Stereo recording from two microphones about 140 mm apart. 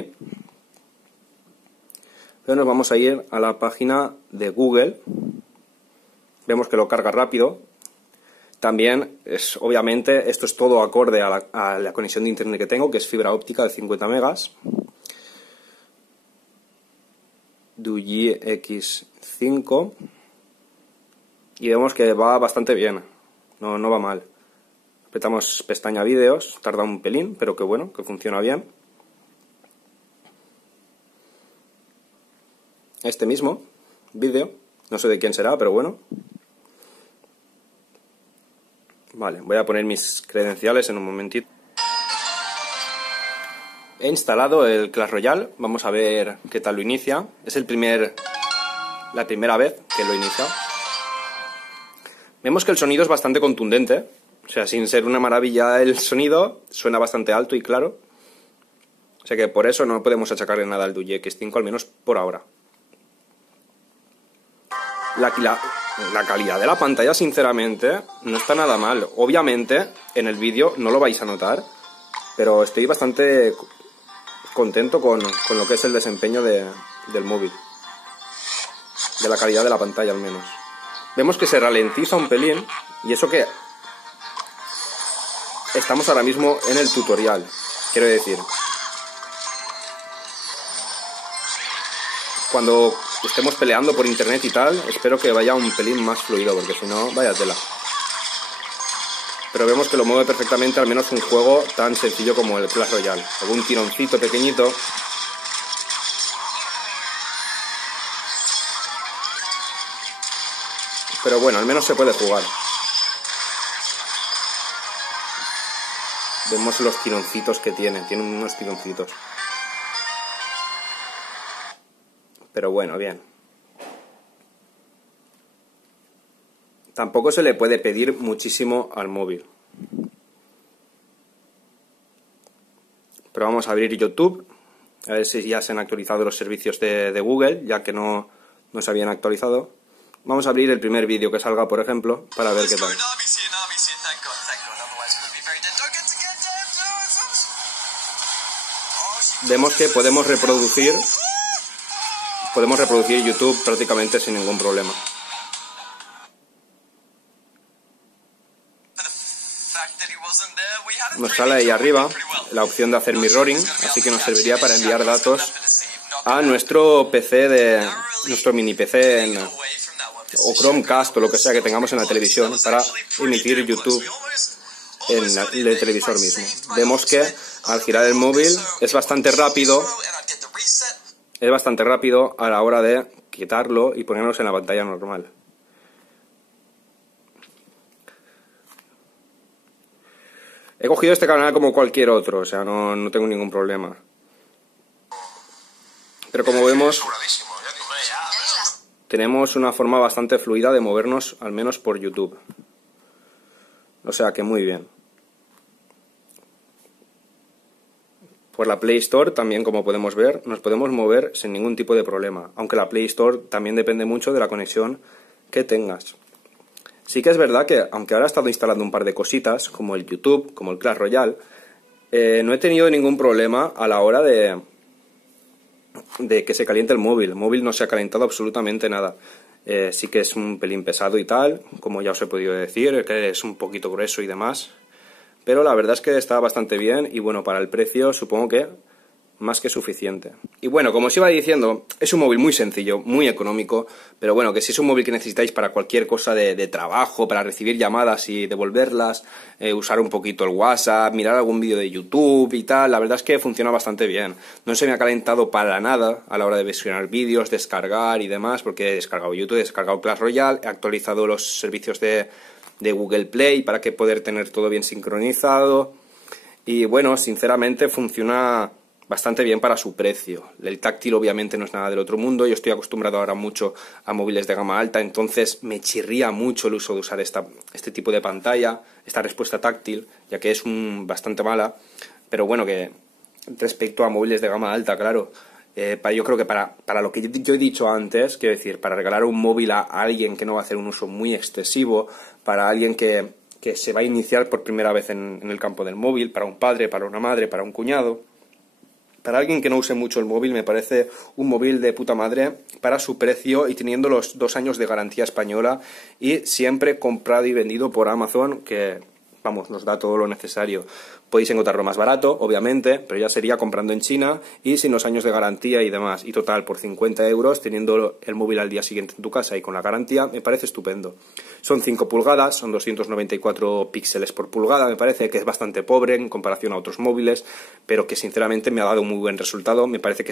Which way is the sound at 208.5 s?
10° left (ahead or behind).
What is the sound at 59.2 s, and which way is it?
Speech, centre (ahead or behind).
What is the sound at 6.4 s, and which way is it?
Speech, 20° left (ahead or behind).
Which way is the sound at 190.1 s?
15° left (ahead or behind).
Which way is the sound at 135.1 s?
15° left (ahead or behind).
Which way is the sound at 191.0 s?
5° left (ahead or behind).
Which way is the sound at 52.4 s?
5° left (ahead or behind).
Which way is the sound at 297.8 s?
Centre (ahead or behind).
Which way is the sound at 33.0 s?
25° left (ahead or behind).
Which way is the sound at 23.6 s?
15° left (ahead or behind).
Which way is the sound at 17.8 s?
25° left (ahead or behind).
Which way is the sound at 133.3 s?
5° left (ahead or behind).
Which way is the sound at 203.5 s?
25° left (ahead or behind).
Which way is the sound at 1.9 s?
25° left (ahead or behind).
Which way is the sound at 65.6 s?
Centre (ahead or behind).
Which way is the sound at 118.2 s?
20° left (ahead or behind).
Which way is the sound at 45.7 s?
10° left (ahead or behind).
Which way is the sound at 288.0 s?
15° left (ahead or behind).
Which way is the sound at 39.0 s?
20° left (ahead or behind).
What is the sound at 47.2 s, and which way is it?
Music, centre (ahead or behind).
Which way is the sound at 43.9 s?
25° left (ahead or behind).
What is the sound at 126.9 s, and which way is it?
Speech, 20° left (ahead or behind).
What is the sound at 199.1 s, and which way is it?
Speech, 10° left (ahead or behind).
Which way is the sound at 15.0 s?
25° left (ahead or behind).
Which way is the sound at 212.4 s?
15° left (ahead or behind).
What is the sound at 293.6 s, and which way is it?
Speech, 40° left (ahead or behind).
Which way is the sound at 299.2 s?
Centre (ahead or behind).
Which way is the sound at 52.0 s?
20° left (ahead or behind).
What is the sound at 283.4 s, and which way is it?
Speech, 20° right (ahead or behind).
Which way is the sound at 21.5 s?
15° left (ahead or behind).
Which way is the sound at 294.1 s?
20° left (ahead or behind).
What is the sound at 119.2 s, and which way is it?
Music, 5° left (ahead or behind).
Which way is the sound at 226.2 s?
15° left (ahead or behind).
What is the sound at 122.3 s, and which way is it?
Speech, 20° left (ahead or behind).